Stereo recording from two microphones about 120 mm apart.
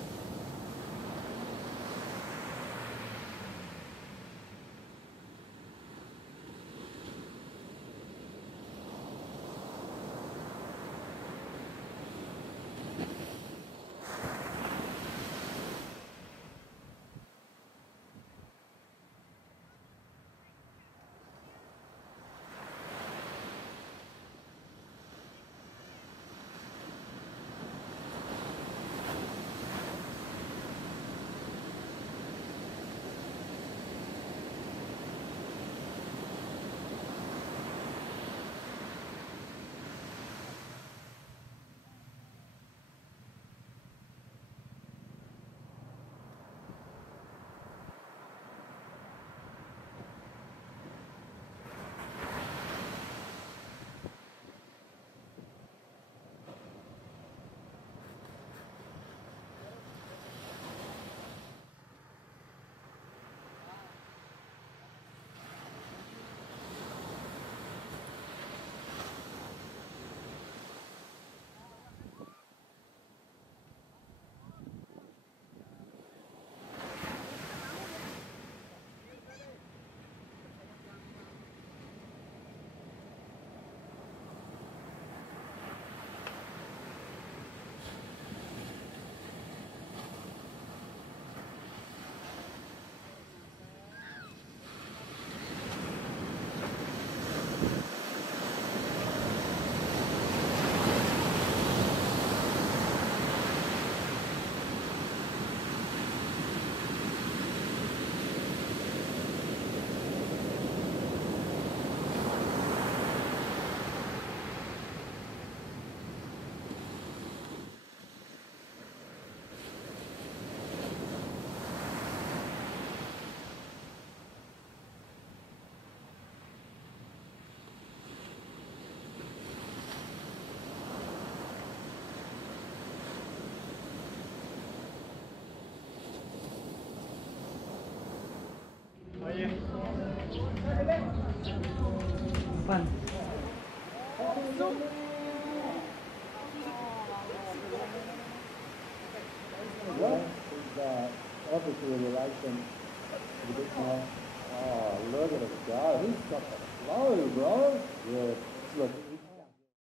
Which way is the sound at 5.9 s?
45° right (ahead or behind).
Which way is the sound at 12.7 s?
45° right (ahead or behind).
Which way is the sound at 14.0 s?
20° right (ahead or behind).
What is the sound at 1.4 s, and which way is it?
Waves, 40° right (ahead or behind).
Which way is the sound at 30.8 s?
45° right (ahead or behind).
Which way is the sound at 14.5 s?
45° right (ahead or behind).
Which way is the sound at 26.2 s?
30° right (ahead or behind).